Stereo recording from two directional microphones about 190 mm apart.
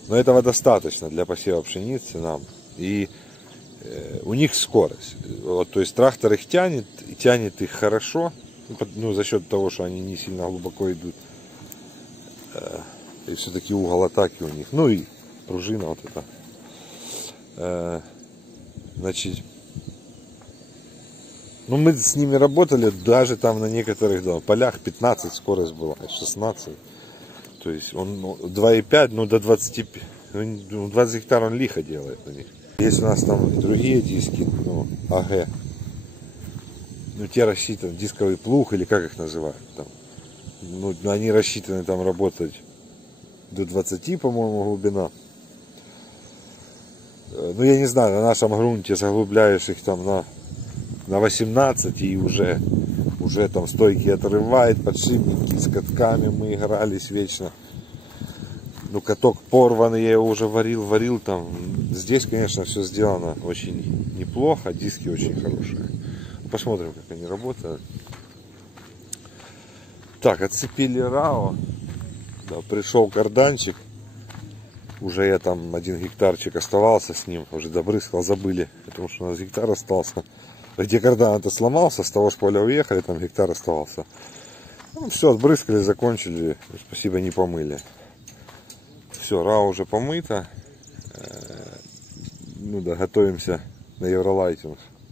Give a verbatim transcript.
Но этого достаточно для посева пшеницы нам. И э, у них скорость. Вот, то есть трактор их тянет, и тянет их хорошо, ну, за счет того, что они не сильно глубоко идут. Э, и все-таки угол атаки у них. Ну и пружина вот эта. Э, значит, ну мы с ними работали даже там на некоторых да, полях пятнадцать скорость была, шестнадцать. То есть он два и пять, ну до двадцати, ну, двадцать гектар он лихо делает на них. Есть у нас там другие диски, ну, АГ. Ну те рассчитаны, дисковый плуг или как их называют там. Ну они рассчитаны там работать до двадцати, по-моему, глубина. Ну я не знаю, на нашем грунте заглубляешь их там на, на восемнадцать и уже... Уже там стойки отрывает, подшипники с катками мы игрались вечно. Ну каток порванный, я его уже варил, варил там. Здесь, конечно, все сделано очень неплохо, диски очень хорошие. Посмотрим, как они работают. Так, отцепили РАО. Да, пришел карданчик. Уже я там один гектарчик оставался с ним, уже добрызгал, забыли, потому что у нас гектар остался. Где кардан это сломался, с того с поля уехали, там гектар оставался. Ну, все, отбрызгали, закончили, спасибо, не помыли. Все, РАО уже помыто. Ну да, готовимся на евролайтинг.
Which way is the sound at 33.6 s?
25° left (ahead or behind).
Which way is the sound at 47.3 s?
20° left (ahead or behind).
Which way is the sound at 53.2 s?
20° left (ahead or behind).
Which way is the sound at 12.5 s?
10° left (ahead or behind).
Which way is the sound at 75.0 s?
15° left (ahead or behind).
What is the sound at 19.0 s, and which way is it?
Speech, centre (ahead or behind).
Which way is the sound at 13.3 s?
25° left (ahead or behind).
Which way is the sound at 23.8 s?
10° left (ahead or behind).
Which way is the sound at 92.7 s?
15° left (ahead or behind).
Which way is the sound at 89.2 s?
15° left (ahead or behind).